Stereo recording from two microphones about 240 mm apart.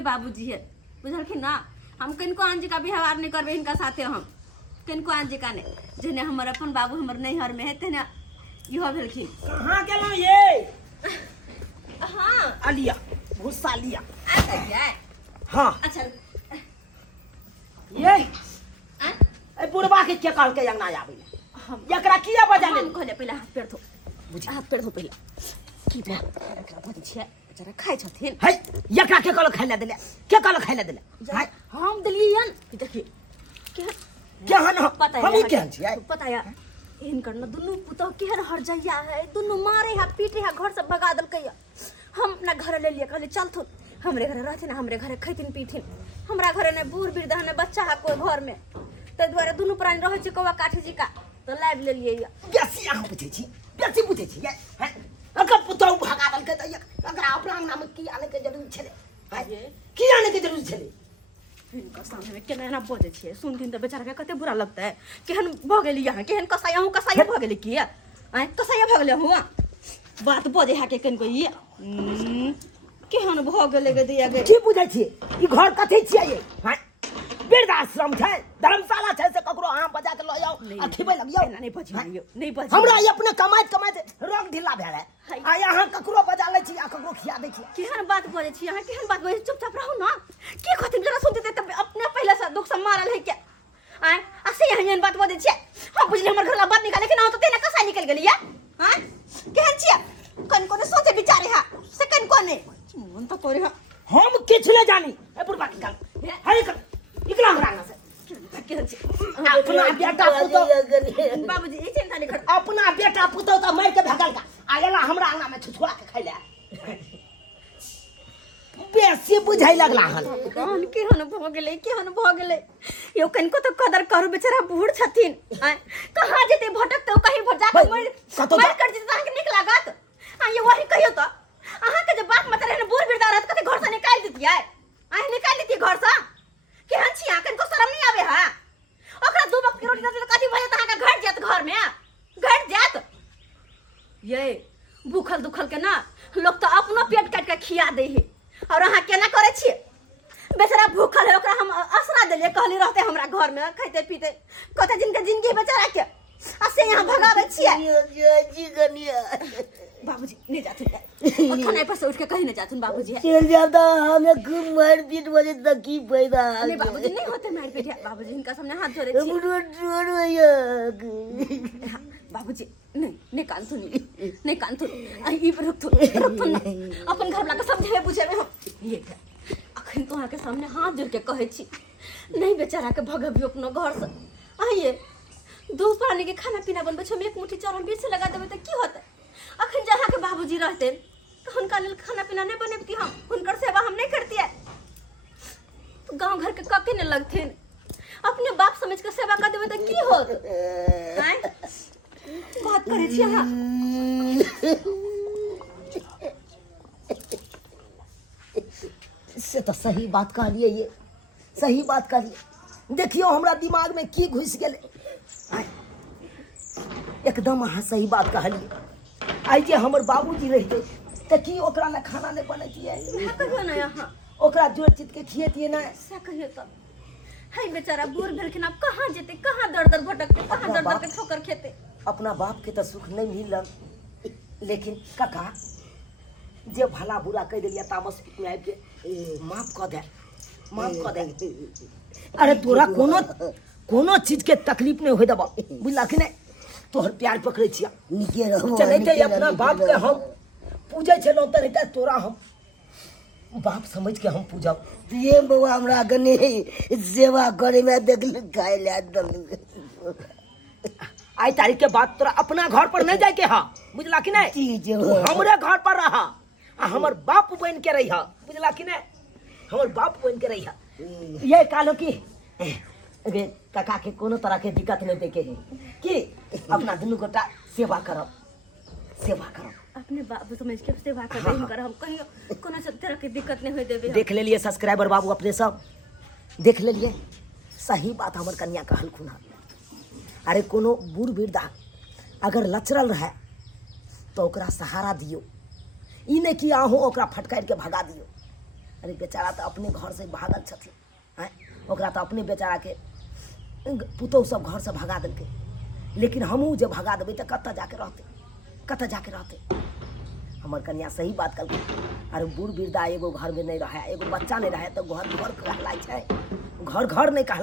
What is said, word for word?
बाबूजी है, बुझलखिन ना। हम किनको आंजी का व्यवहार नहीं करबे इनका साथे, हम किनको आंजी का नहीं। जने हमर अपन बाबू हमर नैहर में है तेने इहो भेलखिन। कहां गेलो ये? हां अलिया भूसा लिया आ गया। हां अच्छा ये ए बुढ़वा के के काल के अंगना आबे हम एकरा किया बजाले हम कहले पहले हाथ पैर धो, बुझ हाथ पैर धो पहले की बे एकरा बड़ी छै जरा खाइ छथिन। है एकरा के काल खाइले देले, के काल खाइले देले? हाय हम देलियन देखि के केहन पता है हम केहन छियै पता है इनकर न दुनु पुतो केहन हर जइया है, दुनु मारे है पीटे है, घर से भगा दलकै। हम अपना घर ले लिए कहले चल थो हमरे घर रहथिन, हमरे घर खैतिन पीथिन। हमरा घरे ने बूढ़ वृद्ध ने बच्चा है कोई घर में, तै दुआरे दुनु प्राणी रहै छै कौवा काठी जी का तो लाइव ले लिए। बेसी अहाँ बुझै छी, बेसी बुझै छी है अकर पुतो भगा दलकै त एकरा अपना नाम की आने के जरूर छले, है की आने के जरूर छले। इनका सामने में केना ना बोझे छिए, सुनथिन त बेचारा के कते बुरा लगता है। केहन भ गेली यहां, केहन कसाई हूं, कसाई भ गेली की है कसाई भ गेले हुआ बात बोझे है के कन को ये केहन भ गेले गे दिया गे। की बुझै छी ई घर कथि छिए ये? हैं वृद्धाश्रम छै, धर्मशाला छै, से ककरो आम बजा के ल जाओ आ खिबै लगियो ना। नहीं बजियो नहीं बजियो, हमरा अपने कमाइत कमाइत रंग ढिला भेल है आ यहां ककरो बजा ले छी आ ककरो खिया दै छी। केहन बात बोझे छी यहां, केहन बात बोझे? चुपचाप रहू ना। की कहथिन जरा सुनते त अपने पहले से दुख से मारल है के आ ऐसे यहां बात बोझे छी। हम बुझले हमर घर ला बात निकाले के ना तो तेने कसा निकल गेली है। हां केहन छी कन कोने सोचे बिचारे हा से कन कोने मन तो करे हा हम किछ ले जानी। ए बुढ़वा की काल है कर इकला हमरा से केहन छी अपना बेटा पुतो बाबूजी ई चिंता नहीं कर। अपना बेटा पुतो त मार के भगल का आयला हमरा अंगना में छुछुआ के खाइले बेसी बुझाई लगला हन। कौन केहन भ गेलै, केहन भ गेलै यो कनको तो कदर करू, बेचारा बूढ़ छथिन। कहां जेते भटक तो कहीं भजा के मर मर कर जेते ताके निक लागत। आ ये वही कहियो तो अहां के जे बाप मत रहने बूढ़ वृद्ध रहत कते घर से निकाल दितियै, आइ निकाल दितियै घर से। केहन छी आकन को शर्म नहीं आवे हा? ओकरा दू वक्त के रोटी दे कथि भय त अहां का घट जात, घर में घट जात। ये भूखल दुखल के ना लोग तो अपनो पेट काट के खिया दे है और अहां केना करे छी? बेचारा भूखल है ओकरा हम आसरा देलिए, कहली रहते हमरा घर में खैते पीते कते दिन के जिंदगी बेचारा के असे यहां भगावे छिए। जी गनिया बाबूजी नहीं जाथुन और खाने पर से उठ के कहीं नहीं जाथुन बाबूजी। चल जाता हमें खूब मार पीट वजह तक की पैदा नहीं बाबूजी नहीं होते मार पीट बाबूजी इनका सामने हाथ जोड़े छी। बाबूजी नाही नाही कांथो नहीं नहीं कांथो ई पर रख दो रख दो ना अपन घर वाला सब देवे पूछे में ये अखन तो आके सामने हाथ जोड़ के कहे छी नहीं बेचारा के भगबी अपनो घर से आइए दो पानी के खाना पीना बनबे छ एक मुट्ठी चाउर हम बीच से लगा देबे त की होतै अखन जहाँ के बाबूजी रहते तो उनका लेल खाना पीना नहीं बनेबती हम उनकर सेवा हम नहीं करती है तो गांव घर के कके न लगथे अपने बाप समझ के सेवा कर देबे त की होत हैं बात करे छी हां से तो सही बात कहलिए ये सही बात कहलिए देखियो हमरा दिमाग में की घुस गेले एकदम अहाँ सही बात कहलिए आई जे हमर बाबूजी रहते त की ओकरा ले खाना नहीं बनैतिए कहियो ना यहाँ ओकरा जोर चित के खिएतिए ना से कहियो त हाय बेचारा बूढ़ भेलखिन अब कहाँ जेते कहाँ दर दर भटकते कहाँ दर दर के ठोकर खेते अपना बाप के तो सुख नहीं मिलल लेकिन काका जे भला बुरा कह दिलिया तामस में आबि के माफ क दे माफ क दे अरे तोरा कोनो कोनो चीज के तकलीफ नहीं होय दबा बुझला कि नहीं तोहर प्यार पकड़े छिया निके रहो चलते अपना बाप के हम पूजे छलो त रहता तोरा हम बाप समझ के हम पूजा ये बउआ हमरा गने सेवा करे में देखल खाए ले दल आई तारीख के बाद तोरा अपना घर पर नहीं जाए के हा बुझला कि नहीं जी हमरे घर पर रहा हमर बाप बन के रही बुझला कि नहीं हमर बाप बन के रही ये कालो की अरे काका के कोनो तरह के दिक्कत नहीं देके है कि अपना दुनू गोटा सेवा करो सेवा करो अपने बाबू समझ के सेवा कर हम कर हम कहियो कोनो तरह के दिक्कत नहीं होय देबे देख ले लिए सब्सक्राइबर बाबू अपने सब देख ले लिए सही बात हमर कन्या कहल खुना अरे कोनो बूढ़ वृद्धा अगर लचरल रहे तो ओकरा सहारा दियो ई नहीं कि आहो ओकरा फटकार के भगा दियो अरे बेचारा तो अपने घर से भागल छथिन हैं ओकरा तो अपने बेचारा के पुतौ सब घर से भगा देलके लेकिन हमहू जब भगा देबे तो कत्ता जाके रहते कत्ता जाके रहते हमर कन्या सही बात कल अरे बूढ़ वृद्धा एगो घर में नहीं रहे एगो बच्चा नहीं रहे तो घर घर कहलाई छै घर घर नहीं कहलाई।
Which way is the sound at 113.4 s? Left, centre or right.
Centre.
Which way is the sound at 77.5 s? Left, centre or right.
Centre.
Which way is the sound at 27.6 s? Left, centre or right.
Centre.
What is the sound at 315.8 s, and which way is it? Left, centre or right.
Speech, centre.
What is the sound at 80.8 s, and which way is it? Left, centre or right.
A woman's voice, centre.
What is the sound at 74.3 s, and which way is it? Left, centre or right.
A woman's voice, centre.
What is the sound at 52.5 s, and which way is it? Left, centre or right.
A woman's voice, centre.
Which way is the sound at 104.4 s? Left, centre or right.
Left.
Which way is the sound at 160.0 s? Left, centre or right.
Left.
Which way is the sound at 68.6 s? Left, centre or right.
Left.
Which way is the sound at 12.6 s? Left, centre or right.
Centre.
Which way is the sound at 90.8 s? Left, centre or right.
Centre.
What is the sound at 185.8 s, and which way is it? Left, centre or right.
Speech, centre.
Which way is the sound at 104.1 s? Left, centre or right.
Left.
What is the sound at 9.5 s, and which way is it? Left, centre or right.
A woman's voice, centre.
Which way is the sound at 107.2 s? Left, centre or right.
Centre.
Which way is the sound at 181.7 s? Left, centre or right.
Centre.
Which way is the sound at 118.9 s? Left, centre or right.
Left.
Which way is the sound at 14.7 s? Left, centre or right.
Left.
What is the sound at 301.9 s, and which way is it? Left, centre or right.
Speech, centre.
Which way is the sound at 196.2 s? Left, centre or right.
Centre.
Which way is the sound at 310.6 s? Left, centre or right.
Centre.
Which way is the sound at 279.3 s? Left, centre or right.
Centre.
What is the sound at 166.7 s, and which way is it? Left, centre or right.
A woman's voice, centre.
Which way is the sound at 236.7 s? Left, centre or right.
Centre.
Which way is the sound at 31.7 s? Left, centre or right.
Centre.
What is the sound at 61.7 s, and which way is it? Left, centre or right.
A woman's voice, centre.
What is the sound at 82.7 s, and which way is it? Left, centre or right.
A woman's voice, centre.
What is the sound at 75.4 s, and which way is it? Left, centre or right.
A woman's voice, centre.